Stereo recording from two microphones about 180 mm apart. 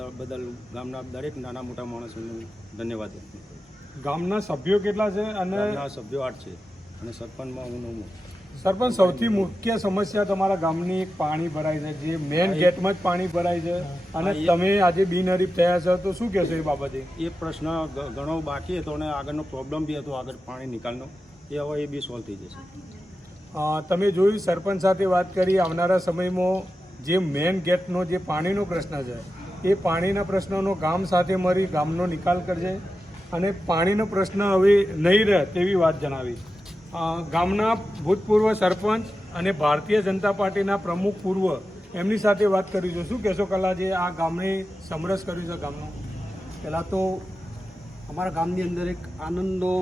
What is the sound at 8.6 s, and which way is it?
A man's voice, 20° right (ahead or behind).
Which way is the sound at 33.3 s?
20° right (ahead or behind).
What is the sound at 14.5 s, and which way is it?
A man's voice, 15° right (ahead or behind).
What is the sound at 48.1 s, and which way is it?
Speech, 10° right (ahead or behind).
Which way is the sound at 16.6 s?
5° right (ahead or behind).